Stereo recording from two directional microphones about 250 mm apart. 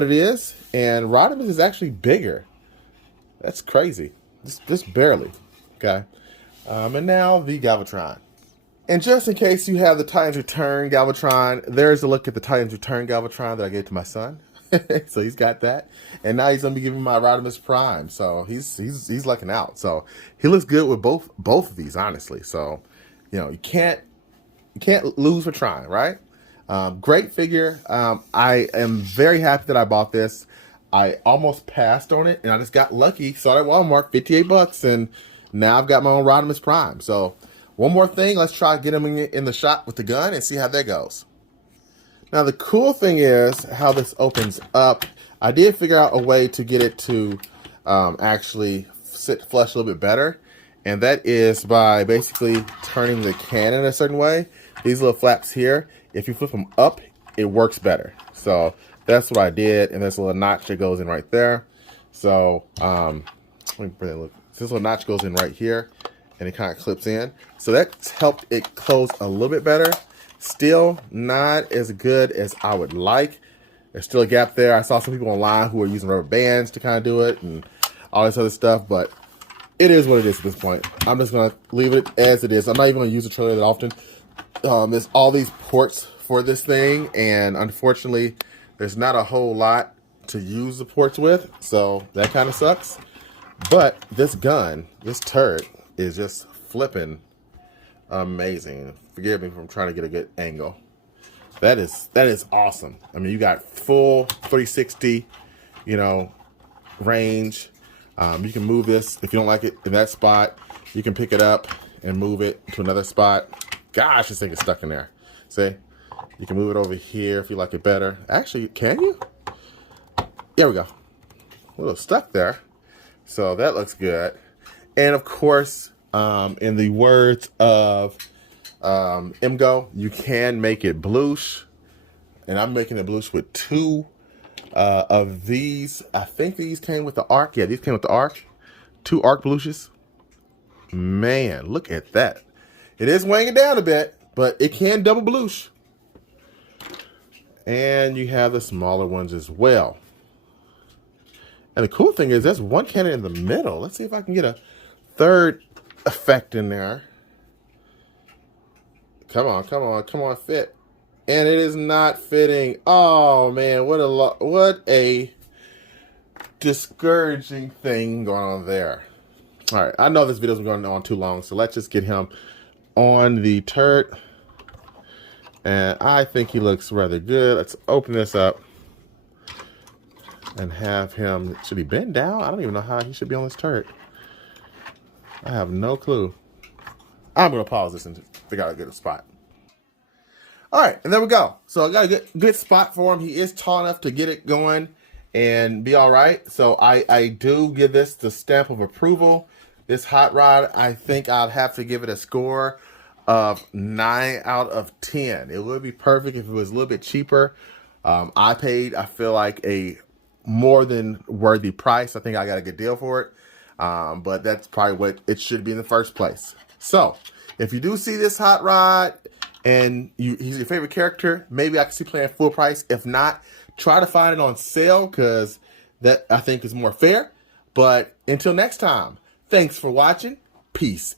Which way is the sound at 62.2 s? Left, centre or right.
Right.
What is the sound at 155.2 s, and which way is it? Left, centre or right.
A man's voice, centre.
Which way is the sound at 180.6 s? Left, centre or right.
Centre.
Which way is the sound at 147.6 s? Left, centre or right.
Right.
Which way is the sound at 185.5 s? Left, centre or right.
Centre.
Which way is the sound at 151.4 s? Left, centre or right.
Centre.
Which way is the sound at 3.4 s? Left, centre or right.
Right.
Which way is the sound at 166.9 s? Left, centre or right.
Centre.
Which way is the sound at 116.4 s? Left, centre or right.
Centre.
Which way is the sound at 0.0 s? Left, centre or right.
Centre.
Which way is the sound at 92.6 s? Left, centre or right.
Right.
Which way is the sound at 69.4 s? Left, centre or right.
Centre.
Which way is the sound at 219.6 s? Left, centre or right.
Right.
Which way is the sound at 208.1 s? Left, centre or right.
Right.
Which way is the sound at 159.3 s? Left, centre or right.
Right.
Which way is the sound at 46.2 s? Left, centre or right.
Centre.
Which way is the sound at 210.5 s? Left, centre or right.
Centre.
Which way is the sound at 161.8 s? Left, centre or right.
Right.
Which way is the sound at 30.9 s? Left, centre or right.
Right.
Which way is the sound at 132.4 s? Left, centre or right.
Centre.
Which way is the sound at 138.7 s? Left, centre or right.
Centre.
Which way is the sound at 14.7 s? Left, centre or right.
Right.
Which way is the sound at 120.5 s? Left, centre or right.
Right.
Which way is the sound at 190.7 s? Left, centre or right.
Centre.